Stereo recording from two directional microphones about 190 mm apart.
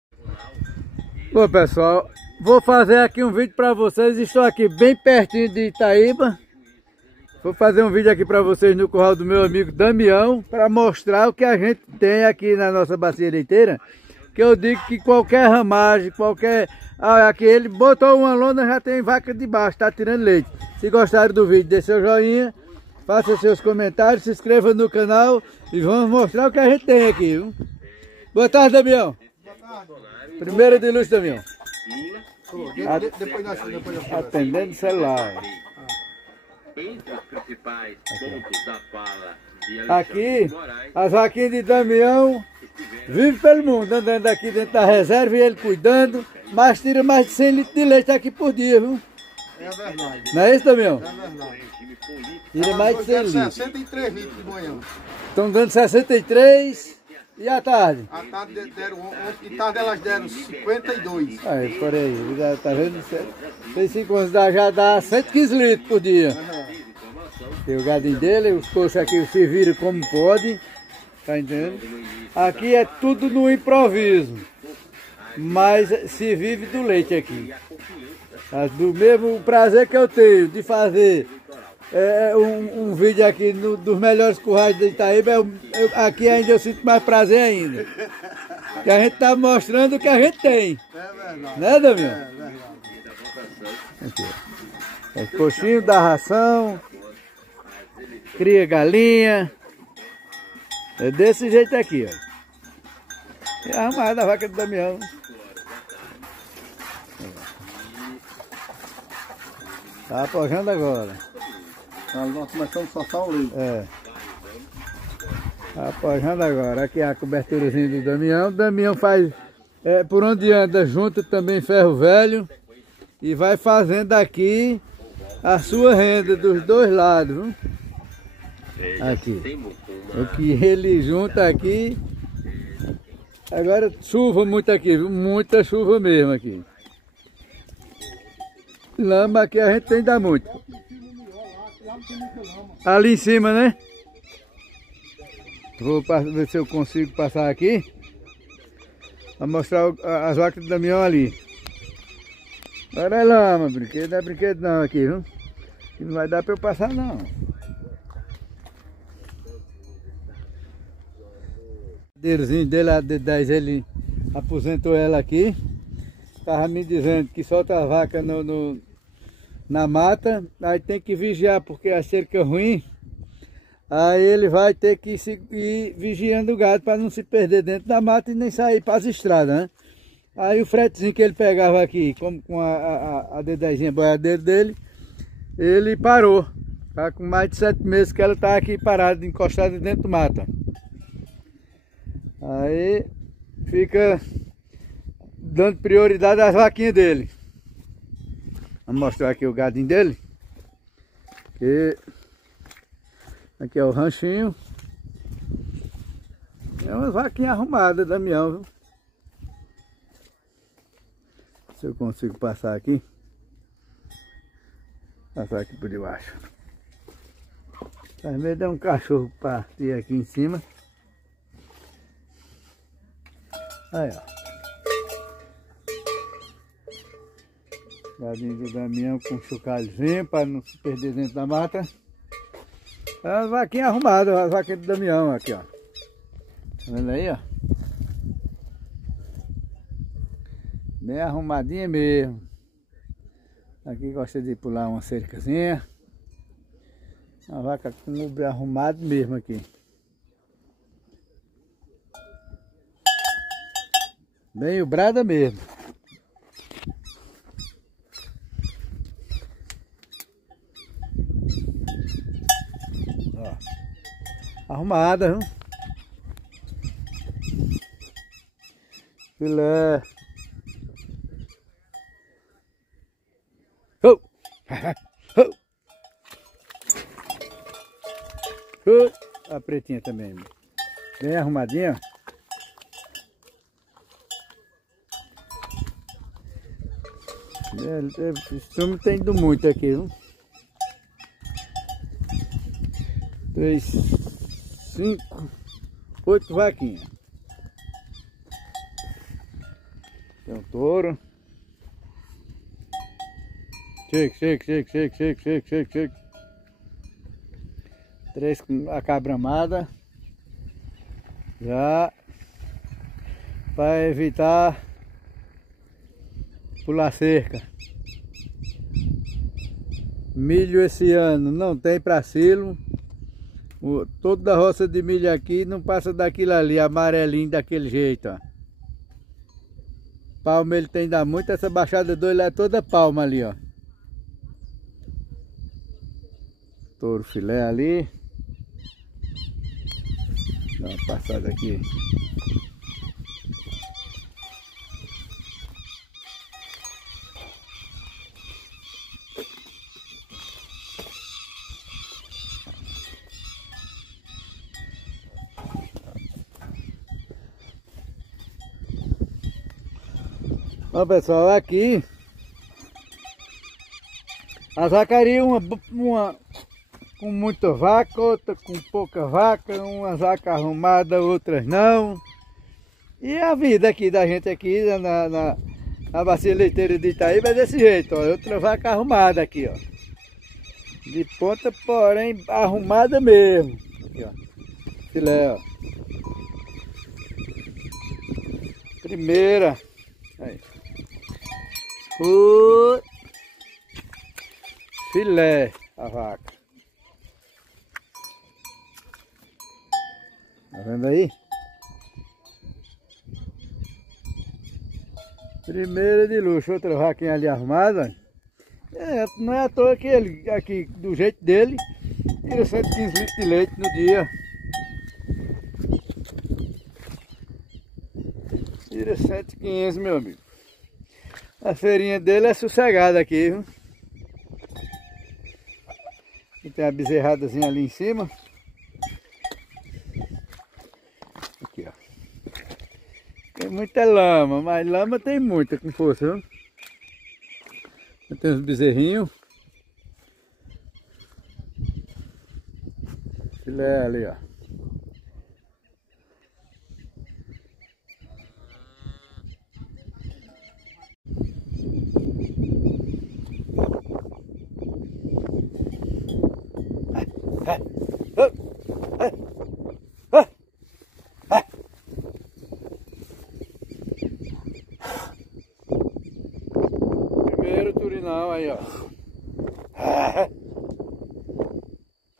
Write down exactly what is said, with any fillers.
Bom, pessoal, vou fazer aqui um vídeo para vocês. Estou aqui bem pertinho de Itaíba. Vou fazer um vídeo aqui para vocês no curral do meu amigo Damião, para mostrar o que a gente tem aqui na nossa bacia leiteira. Que eu digo que qualquer ramagem, qualquer... Ah, aqui ele botou uma lona, já tem vaca de baixo, tá tirando leite. Se gostaram do vídeo, dê seu joinha, faça seus comentários, se inscreva no canal e vamos mostrar o que a gente tem aqui, viu? Boa tarde, Damião. Boa tarde. Primeiro de luz, Damião. De, depois da depois da atendendo o celular. Entre os principais pontos da fala de aqui, as vaquinhas de Damião vive pelo mundo, andando aqui dentro da reserva e ele cuidando, mas tira mais de cem litros de leite aqui por dia, viu? É verdade. Não é isso, Damião? É verdade. Tira mais de cem litros. sessenta e três litros de manhã. Estão dando sessenta e três e à tarde? À tarde deram, ontem de tarde elas deram cinquenta e dois. Aí, por aí, tá vendo? seis, cinco anos já dá cento e quinze litros por dia. Uhum. Tem o gadinho dele, os coxos aqui se viram como pode, tá entendendo? Aqui é tudo no improviso, mas se vive do leite aqui. Do mesmo prazer que eu tenho de fazer é, um, um vídeo aqui no, dos melhores currais de Itaíba, eu, eu, aqui ainda eu sinto mais prazer ainda. Que a gente tá mostrando o que a gente tem. É verdade. Né, Damião? É verdade. Aqui, é coxinho da ração, cria galinha. É desse jeito aqui, ó. É arrumada a vaca do Damião. Tá apojando agora. Nós começamos a soltar o leite. É. Tá apojando agora. Aqui é a coberturazinha do Damião. O Damião faz, é, por onde anda, junto também ferro velho. E vai fazendo aqui a sua renda dos dois lados, viu? Aqui. O que ele junta aqui. Agora chuva muito aqui, viu? Muita chuva mesmo aqui. Lama aqui a gente tem dá muito. Ali em cima, né? Vou ver se eu consigo passar aqui. Para mostrar as vacas do Damião ali. Agora é lama, brinquedo, não é brinquedo não aqui, viu? Que não vai dar para eu passar não. O dele, a D dez, ele aposentou ela aqui. Estava me dizendo que solta a vaca no, no, na mata, aí tem que vigiar porque a cerca é ruim. Aí ele vai ter que se, ir vigiando o gado para não se perder dentro da mata e nem sair para as estradas, né? Aí o fretezinho que ele pegava aqui, como com a, a, a D dez boiadeira dele, ele parou. Tá com mais de sete meses que ela está aqui parada, encostada dentro do mata. Aí fica dando prioridade às vaquinhas dele. Vou mostrar aqui o gadinho dele. E aqui é o ranchinho. É umas vaquinhas arrumadas, Damião, viu? Se eu consigo passar aqui. Passar aqui por debaixo. Às vezes dá um cachorro partir aqui em cima. Aí, ó. Gadinho do Damião com chocalhozinho para não se perder dentro da mata. É uma vaquinha arrumada, a vaquinha do Damião aqui, ó. Tá vendo aí, ó? Bem arrumadinha mesmo. Aqui gosta de pular uma cercazinha. Uma vaca com ubre arrumado mesmo aqui. Meio brada mesmo. Ó. Arrumada, viu? Filé. Oh. Oh. Oh. A pretinha também. Bem arrumadinha. Esse homem tem ido muito aqui, viu? Três, cinco, oito vaquinhas. Tem um touro. Chega, chega, chega, chega, chega, chega, chega, chega. Três com a cabra amada. Já para evitar pular cerca. Milho esse ano não tem para silo. O, toda a roça de milho aqui não passa daquilo ali, amarelinho daquele jeito, ó. Palma ele tem dá muito, essa baixada dois lá é toda palma ali, ó. Touro filé ali. Dá uma passada aqui. Bom, pessoal, aqui as vacarias, uma, uma com muita vaca, outra com pouca vaca, umas vacas arrumadas, outras não. E a vida aqui da gente aqui na, na, na bacia leiteira de Itaíba é desse jeito, ó. Outra vaca arrumada aqui, ó. De ponta, porém arrumada mesmo. Aqui, ó. Filé, ó. Primeira. Aí. O filé, a vaca. Tá vendo aí? Primeira de luxo, outra vaquinha ali arrumada. É, não é à toa que ele, aqui, do jeito dele, tira cento e quinze litros de leite no dia. Tira cento e quinze, meu amigo. A feirinha dele é sossegada aqui, viu? E tem a bezerradazinha ali em cima. Aqui, ó. Tem muita lama, mas lama tem muita com força, viu? Tem uns bezerrinhos. Filé ali, ó. Primeiro turinão aí, ó.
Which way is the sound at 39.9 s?
10° right (ahead or behind).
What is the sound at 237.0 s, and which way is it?
Speech, 10° right (ahead or behind).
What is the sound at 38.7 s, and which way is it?
Speech, 25° right (ahead or behind).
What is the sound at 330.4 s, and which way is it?
Speech, 20° right (ahead or behind).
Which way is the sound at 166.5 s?
25° right (ahead or behind).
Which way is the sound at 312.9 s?
50° right (ahead or behind).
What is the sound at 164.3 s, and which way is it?
A man's voice, 30° right (ahead or behind).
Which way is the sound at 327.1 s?
30° right (ahead or behind).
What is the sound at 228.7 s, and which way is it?
Speech, centre (ahead or behind).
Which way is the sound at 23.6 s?
25° right (ahead or behind).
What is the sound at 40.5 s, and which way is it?
Speech, 25° right (ahead or behind).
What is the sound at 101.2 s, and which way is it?
Speech, 5° right (ahead or behind).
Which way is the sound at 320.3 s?
10° right (ahead or behind).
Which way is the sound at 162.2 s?
20° right (ahead or behind).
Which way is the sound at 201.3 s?
15° right (ahead or behind).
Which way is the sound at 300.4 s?
Centre (ahead or behind).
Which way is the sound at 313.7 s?
10° right (ahead or behind).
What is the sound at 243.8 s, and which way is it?
Speech, 15° right (ahead or behind).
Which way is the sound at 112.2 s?
10° left (ahead or behind).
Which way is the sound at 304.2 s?
5° right (ahead or behind).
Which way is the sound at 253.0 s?
Centre (ahead or behind).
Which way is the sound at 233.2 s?
5° right (ahead or behind).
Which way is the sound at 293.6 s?
25° right (ahead or behind).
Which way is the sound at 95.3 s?
10° right (ahead or behind).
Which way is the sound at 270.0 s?
50° left (ahead or behind).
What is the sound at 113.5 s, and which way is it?
Wind chime, 15° right (ahead or behind).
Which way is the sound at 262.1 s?
55° left (ahead or behind).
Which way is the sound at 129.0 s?
25° right (ahead or behind).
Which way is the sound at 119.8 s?
30° right (ahead or behind).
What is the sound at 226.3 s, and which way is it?
Music, 35° left (ahead or behind).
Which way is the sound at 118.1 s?
15° right (ahead or behind).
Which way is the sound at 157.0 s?
10° left (ahead or behind).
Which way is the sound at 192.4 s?
5° left (ahead or behind).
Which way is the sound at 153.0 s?
10° right (ahead or behind).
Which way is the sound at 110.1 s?
20° right (ahead or behind).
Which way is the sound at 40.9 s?
10° right (ahead or behind).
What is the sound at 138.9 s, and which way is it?
Speech, 25° right (ahead or behind).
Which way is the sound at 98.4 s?
5° right (ahead or behind).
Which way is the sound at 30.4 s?
20° right (ahead or behind).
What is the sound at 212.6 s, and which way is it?
Speech, 20° right (ahead or behind).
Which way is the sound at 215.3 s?
10° right (ahead or behind).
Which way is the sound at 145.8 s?
Centre (ahead or behind).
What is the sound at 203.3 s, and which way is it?
Speech, 20° right (ahead or behind).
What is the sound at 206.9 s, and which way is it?
Speech, 25° right (ahead or behind).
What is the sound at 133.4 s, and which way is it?
Speech, 25° right (ahead or behind).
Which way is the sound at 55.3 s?
20° right (ahead or behind).